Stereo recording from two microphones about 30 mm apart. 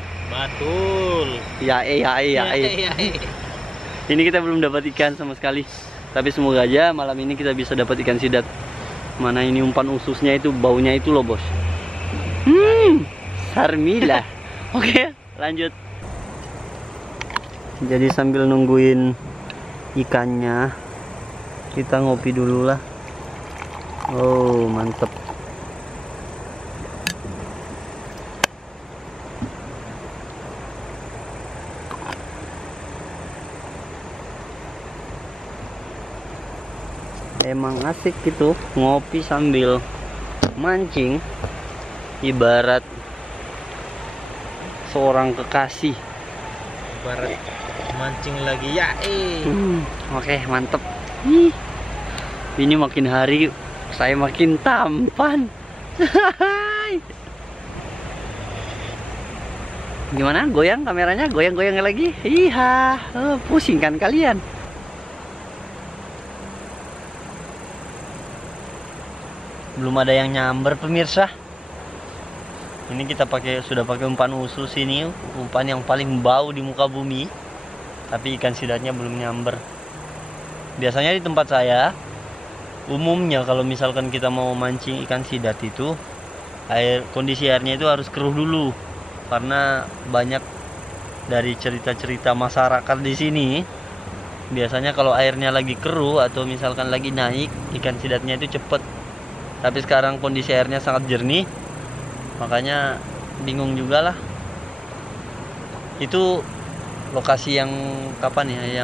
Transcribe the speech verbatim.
Betul. Ya eh ya eh ya eh. Ini kita belum dapat ikan sama sekali. Tapi semoga aja malam ini kita bisa dapat ikan sidat. Mana ini umpan ususnya itu, baunya itu loh bos. Hmm, sarmila. Oke, lanjut. Jadi sambil nungguin ikannya, kita ngopi dulu lah. Oh, mantep. Emang asik gitu ngopi sambil mancing, ibarat seorang kekasih, ibarat mancing lagi ya eh. Hmm, Oke okay, mantep. Ih, ini makin hari saya makin tampan. Gimana goyang kameranya, goyang-goyang lagi. Iya, oh, pusing kan kalian. Belum ada yang nyamber pemirsa. Ini kita pakai sudah pakai umpan usus ini, umpan yang paling bau di muka bumi. Tapi ikan sidatnya belum nyamber. Biasanya di tempat saya, umumnya kalau misalkan kita mau mancing ikan sidat itu, air kondisi airnya itu harus keruh dulu. Karena banyak dari cerita-cerita masyarakat di sini, biasanya kalau airnya lagi keruh atau misalkan lagi naik, ikan sidatnya itu cepet. Tapi sekarang kondisi airnya sangat jernih, makanya bingung juga lah. Itu lokasi yang kapan ya? Yang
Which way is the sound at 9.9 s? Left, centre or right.
Centre.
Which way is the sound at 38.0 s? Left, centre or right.
Right.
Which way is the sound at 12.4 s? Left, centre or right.
Centre.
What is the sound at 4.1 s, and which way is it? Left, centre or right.
Speech, centre.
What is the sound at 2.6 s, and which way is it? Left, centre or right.
Speech, centre.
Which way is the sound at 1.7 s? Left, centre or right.
Centre.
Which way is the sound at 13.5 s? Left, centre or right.
Centre.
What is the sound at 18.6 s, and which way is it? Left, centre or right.
Speech, right.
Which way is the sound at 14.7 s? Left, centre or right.
Centre.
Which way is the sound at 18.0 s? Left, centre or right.
Right.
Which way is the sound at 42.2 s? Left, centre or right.
Centre.